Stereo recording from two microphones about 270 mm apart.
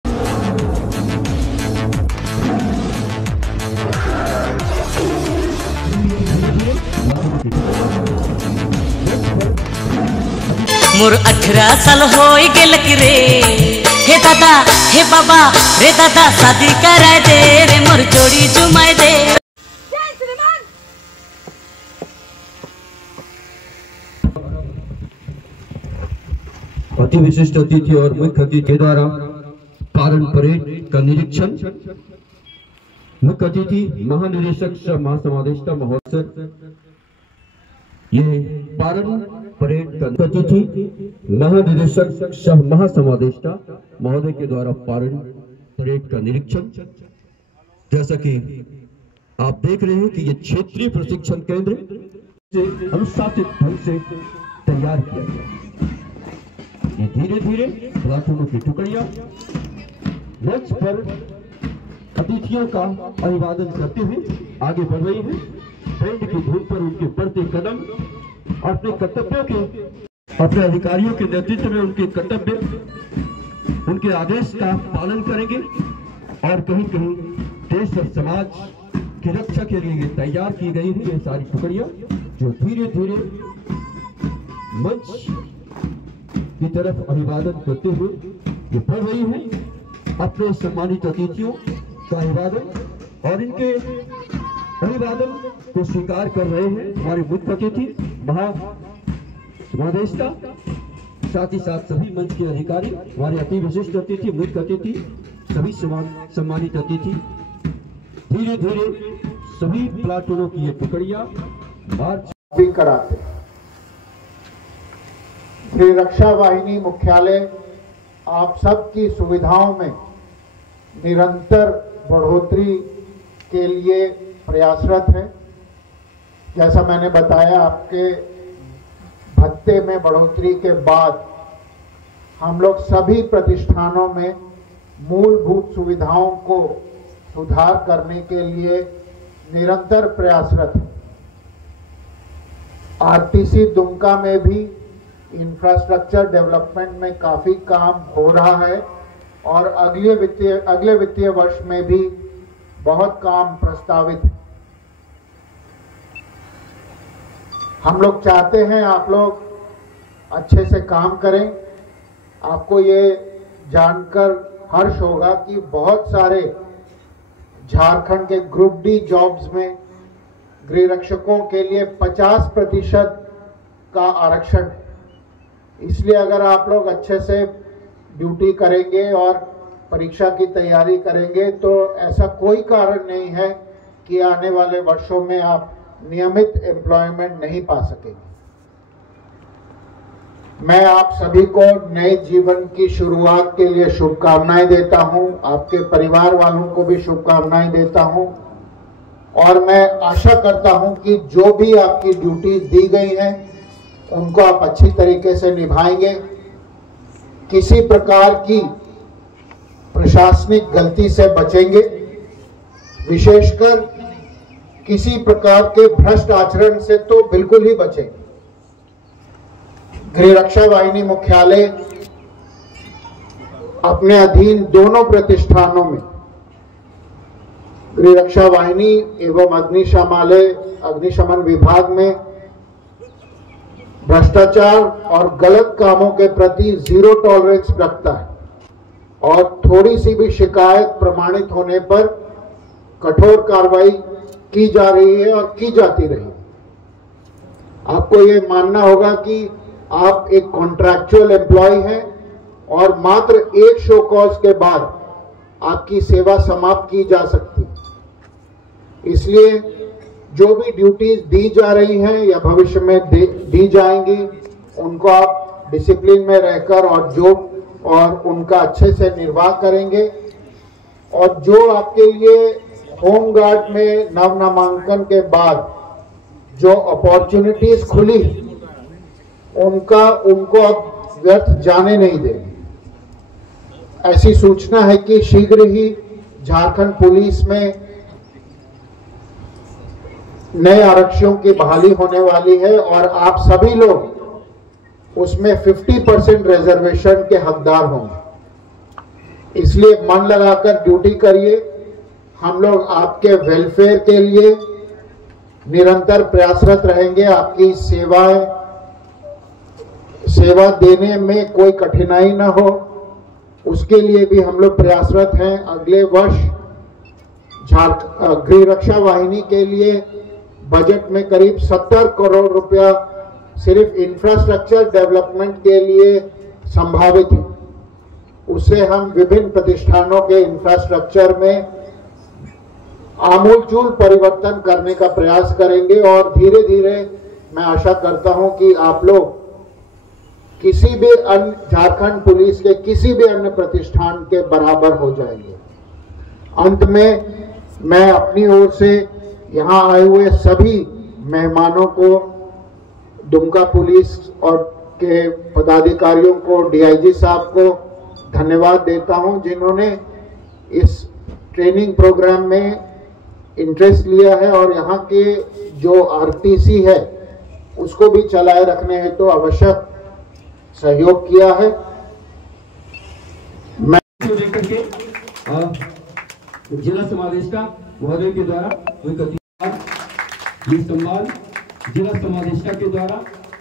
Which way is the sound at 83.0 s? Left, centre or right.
Left.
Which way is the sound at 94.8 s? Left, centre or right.
Left.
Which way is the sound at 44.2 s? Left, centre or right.
Centre.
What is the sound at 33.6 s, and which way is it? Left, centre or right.
A man's voice, left.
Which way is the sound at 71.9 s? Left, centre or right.
Centre.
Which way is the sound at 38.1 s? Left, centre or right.
Right.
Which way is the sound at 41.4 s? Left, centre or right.
Centre.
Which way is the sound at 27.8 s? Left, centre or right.
Left.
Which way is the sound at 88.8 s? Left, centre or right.
Centre.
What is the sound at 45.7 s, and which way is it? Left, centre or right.
A man's voice, right.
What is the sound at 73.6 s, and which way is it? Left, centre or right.
A man's voice, centre.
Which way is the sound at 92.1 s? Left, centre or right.
Left.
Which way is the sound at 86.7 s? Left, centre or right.
Centre.